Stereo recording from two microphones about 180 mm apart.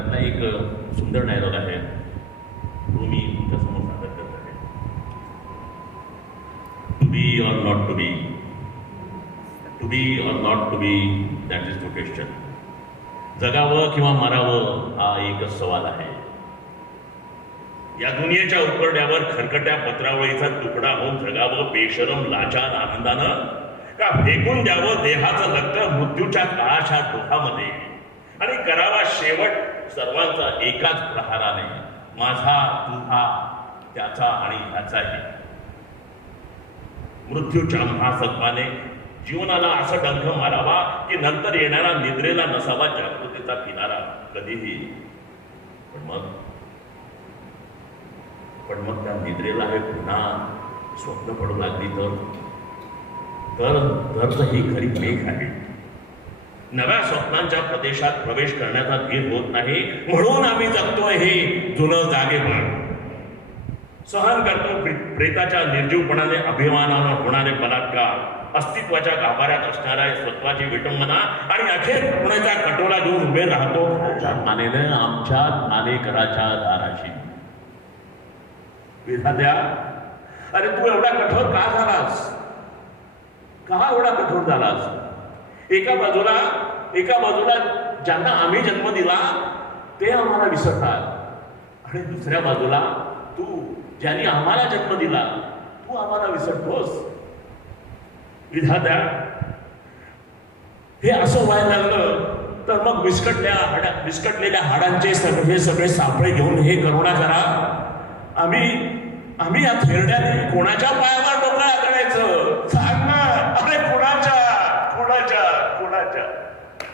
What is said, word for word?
त्यातला एक सुंदर डायलॉग आहे तो मी तुमच्यासमोर सादर करत आहे. To be or not to be, to be or not to be, that is the question. जगावं किंवा मरावं हा एकच सवाल आहे. या दुनियेच्या उकरड्यावर खरकट्या पत्रावळीचा तुकडा होऊन जगावं बेशरम लाचार आनंदानं, का फेकून द्यावं देहाचं लक्ष मृत्यूच्या काळाच्या डोहामध्ये आणि करावा शेवट सर्वांचा एकाच प्रहाराने, माझा तुझा त्याचा आणि ह्याचाही. मृत्यूच्या महासत्वाने जीवनाला असं डंख मारावा की नंतर येणारा निद्रेला नसावा जागृतीचा किनारा कधीही. पण मग पण मग त्या निद्रेला हे पुन्हा स्वप्न पडू लागली तर तर तर ही खरी मेघ आहे. नव्या स्वप्नांच्या प्रदेशात प्रवेश करण्याचा धीर होत नाही, म्हणून आम्ही जगतोय हे जुनं जागेपण. सहन करतो प्रेताच्या निर्जीवपणाने अभिमानानं होणारे बलात्कार, अस्तित्वाच्या गाभाऱ्यात असणाऱ्या स्वत्वाची विटंबना आणि अखेर पुण्याचा कटोरा घेऊन उभे राहतो मानेनं आमच्या मानेकराच्या दाराशी. विधात्या, अरे तू एवढा कठोर का झालास? का एवढा कठोर झालास? एका बाजूला एका बाजूला ज्यांना आम्ही जन्म दिला ते आम्हाला विसरतात आणि दुसऱ्या बाजूला तू ज्यांनी आम्हाला जन्म दिला तू आम्हाला विसरतोस. विधात्या, हे असं व्हायला लागलं तर मग विस्कटल्या हाडा विस्कटलेल्या हाडांचे सगळे सगळे सापळे घेऊन हे करुणा करा. आम्ही आम्ही या थेरड्याने कोणाच्या पायावर डोकं आदळायचं? सांग ना. अरे कोणाच्या कोणाच्या कोणाच्या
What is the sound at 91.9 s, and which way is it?
A man's voice, 50° left (ahead or behind).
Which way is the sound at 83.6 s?
50° left (ahead or behind).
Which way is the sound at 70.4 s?
50° left (ahead or behind).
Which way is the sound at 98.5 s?
50° left (ahead or behind).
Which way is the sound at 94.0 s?
50° left (ahead or behind).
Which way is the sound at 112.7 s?
50° left (ahead or behind).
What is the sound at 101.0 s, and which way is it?
A man's voice, 50° left (ahead or behind).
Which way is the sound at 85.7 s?
50° left (ahead or behind).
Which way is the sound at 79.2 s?
50° left (ahead or behind).